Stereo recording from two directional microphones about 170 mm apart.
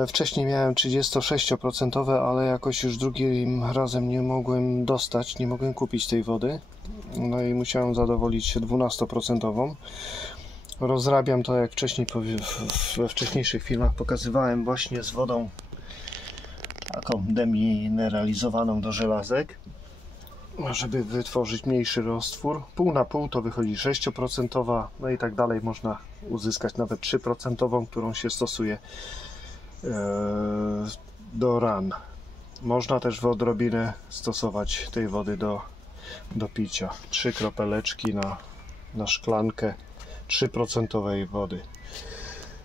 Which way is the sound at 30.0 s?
Centre (ahead or behind).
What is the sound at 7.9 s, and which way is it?
Speech, centre (ahead or behind).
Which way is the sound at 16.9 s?
20° right (ahead or behind).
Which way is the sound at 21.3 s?
Centre (ahead or behind).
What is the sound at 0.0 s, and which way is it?
Speech, centre (ahead or behind).